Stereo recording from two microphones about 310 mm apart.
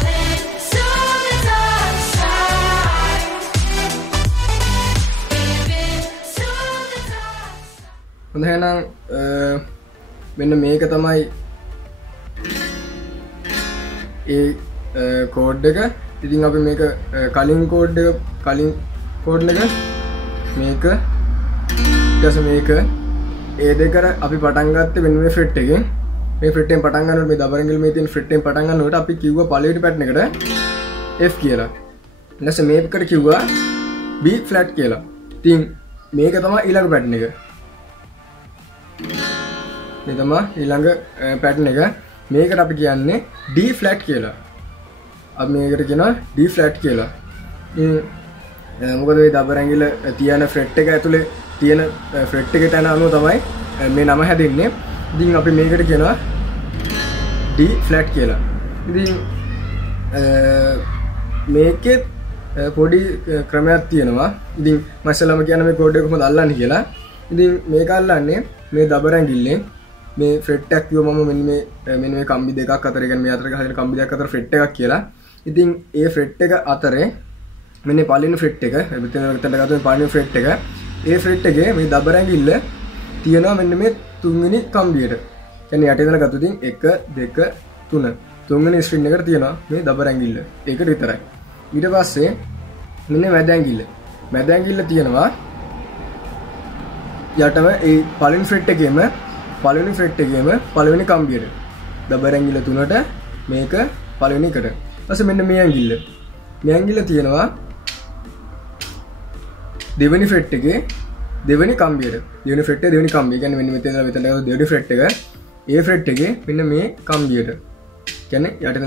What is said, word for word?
හොඳ එහෙනම් මෙන්න මේක තමයි ඒ කෝඩ් එක. ඉතින් අපි මේක කලින් කෝඩ් එක කලින් කෝඩ් එක මේක ඊට මේක ඒ දෙකර අපි පටන් ගත්තේ වෙන මේ ෆ්‍රෙට් එකෙන්. මේ ෆ්‍රෙට් එකෙන් පටන් ගන්නකොට මේ දබරංගිල මේ තියෙන ෆ්‍රෙට් එකෙන් පටන් ගන්නකොට අපි කිව්වා පළවෙනි පැටර්න් එකට F කියලා. ඊට පස්සේ මේකට කිව්වා B ෆ්ලැට් කියලා. ඉතින් මේක තමයි ඊළඟ පැටර්න් එක. මේ තමයි ඊළඟ පැටර්න් එක. මේකට අපි කියන්නේ D ෆ්ලැට් කියලා. අපි මේකට කියනවා D ෆ්ලැට් කියලා. ඉතින් මොකද මේ දබරංගිල තියන ෆ්‍රෙට් එක ඇතුලේ තියෙන ෆ්‍රෙට් එකේ තැන අනුව තමයි මේ නම හැදෙන්නේ. ඉතින් අපි මේකට කියනවා D ෆ්ලැට් කියලා. ඉතින් මේකේ පොඩි ක්‍රමයක් තියෙනවා. ඉතින් මම ඉස්සෙල්ලාම කියන මේ කෝඩ් එක කොහොමද අල්ලන්නේ කියලා. ඉතින් මේක අල්ලන්නේ මේ දබරංගිල්ලෙන් මේ ෆ්‍රෙට් එකක් කිව්ව මම මෙන්න මේ මෙන්න මේ කම්බි දෙකක් අතර, කියන්නේ මේ අතර ගහන කම්බි දෙකක් අතර ෆ්‍රෙට් එකක් කියලා. ඉතින් ඒ ෆ්‍රෙට් එක අතරේ මෙන්න පළවෙනි ෆ්‍රෙට් එක මෙතන මෙතන ගත්ත මේ පළවෙනි ෆ්‍රෙට් එක ඒ ෆ්‍රෙට් එකේ මේ දබරංගිල්ල තියෙනවා මෙන්න මේ තුන්වෙනි කම්බියට. කියන්නේ යට ඉඳලා ගත්තොත් ඉතින් එක දෙක තුන තුන්වෙනි ස්ට්‍රින්ග් එකට තියෙනවා මේ දබරංගිල්ල. ඒකට විතරයි. ඊට පස්සේ මෙන්න මැද ඇඟිල්ල. මැද ඇඟිල්ල තියෙනවා යටම ඒ පළවෙනි ෆ්‍රෙට් එකේම පළවෙනි ෆ්‍රෙට් එකේම පළවෙනි කම්බියට. දබරංගිල්ල තුනට මේක පළවෙනි එකට. ඊපස්සේ මෙන්න මේ ඇඟිල්ල. මේ ඇඟිල්ල තියෙනවා දෙවෙනි ෆ්‍රෙට් එකේ දෙවෙනි කම්බියට. දෙවෙනි ෆ්‍රෙට් එකේ දෙවෙනි කම්බිය. කියන්නේ මෙන්න මෙතන මෙතන දෙවෙනි ෆ්‍රෙට් එක. ඒ ෆ්‍රෙට් එකේ මෙන්න මේ කම්බියට. කියන්නේ යට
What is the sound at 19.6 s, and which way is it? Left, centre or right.
Music, left.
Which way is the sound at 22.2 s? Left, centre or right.
Centre.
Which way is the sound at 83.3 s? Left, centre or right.
Centre.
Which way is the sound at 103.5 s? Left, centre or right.
Centre.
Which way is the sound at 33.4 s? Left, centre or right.
Left.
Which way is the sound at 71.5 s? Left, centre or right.
Centre.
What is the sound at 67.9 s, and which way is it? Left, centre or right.
Speech, centre.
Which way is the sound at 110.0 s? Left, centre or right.
Centre.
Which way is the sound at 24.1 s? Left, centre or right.
Centre.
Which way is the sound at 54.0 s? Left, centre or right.
Centre.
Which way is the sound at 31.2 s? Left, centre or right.
Centre.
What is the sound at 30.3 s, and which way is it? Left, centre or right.
Guitar, left.